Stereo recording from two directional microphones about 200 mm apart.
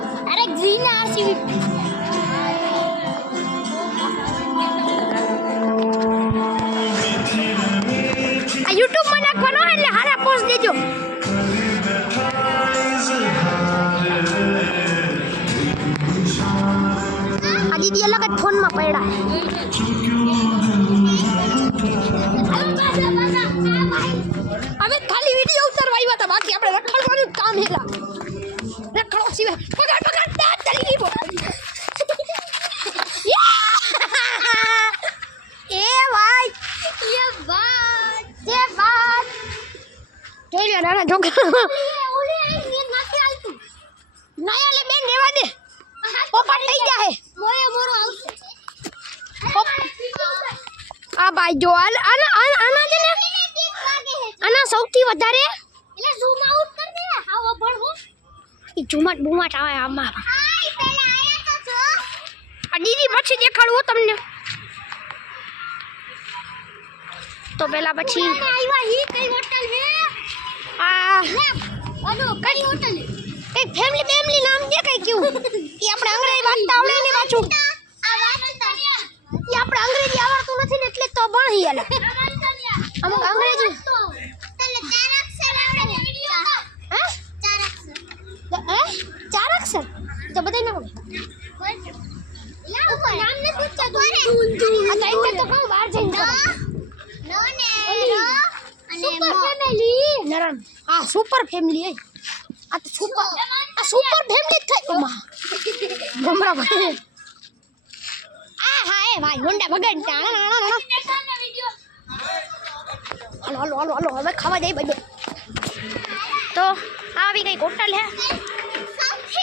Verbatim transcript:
अरे green RCB આ YouTube માં નાખવાનો એટલે હારા પોસ્ટ દેજો આ દીદી અલગ જ ફોન માં પડ્યા હવે ખાલી વિડિયો ઉતારવા આવ્યા હતા બાકી આપણે રખડવાનું કામ હેલા રખડો સિવાય પકડ પકડ દાંત ચલી ગયો એ ભાઈ એ ભાઈ એ ભાઈ જોઈ લે નાના છોકરા ઓલે આઈ નથી આવતું નયા લે બેન રેવા દે પોપટ લઈ જાહે મોરે મોરો આવશે આ ભાઈ જો આના આના છે ને આના સૌથી વધારે એટલે ઝૂમ આઉટ કર દે હાવ અભણ હો ઈ ઝુમટ બુમટ આવે આમાં આઈ પેલા આયા તો જો આ દીદી પછી દેખાડું તમને તો પેલા પછી આઈવા હી કઈ હોટલ હે આ અનો કઈ હોટલ હે એક ફેમિલી ફેમિલી નામ દે કઈ ક્યું ઈ આપણે અંગ્રેજી વાંચતા આવડે ને પાછું આ વાંચતા ઈ આપણે અંગ્રેજી આવડતું નથી ને એટલે તો ભણી આલે અમુક અંગ્રેજી चार अक्षर तो बताइए ना नाम ने पूछा तो अच्छा इतना तो कहूं बाहर जाएंगे नो नेरो सुपर फैमिली नरम हां सुपर फैमिली है आ तो सुपर आ सुपर फैमिली થાય ઓમાં ગમરા ભાઈ આ હા એ ભાઈ હોન્ડા બગડ ના ના ના હાલો હાલો હાલો હાલો હવે ખાવા જાય બધે તો આવી ગઈ હોટલ હે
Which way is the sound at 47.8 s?
45° left (ahead or behind).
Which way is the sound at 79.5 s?
Centre (ahead or behind).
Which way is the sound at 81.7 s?
35° right (ahead or behind).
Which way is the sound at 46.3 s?
10° right (ahead or behind).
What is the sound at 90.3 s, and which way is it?
Speech, 20° right (ahead or behind).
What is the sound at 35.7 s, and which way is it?
Child singing, 10° right (ahead or behind).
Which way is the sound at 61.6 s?
25° right (ahead or behind).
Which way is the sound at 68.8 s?
45° right (ahead or behind).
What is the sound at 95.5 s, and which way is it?
Children playing, 35° right (ahead or behind).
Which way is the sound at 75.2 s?
20° left (ahead or behind).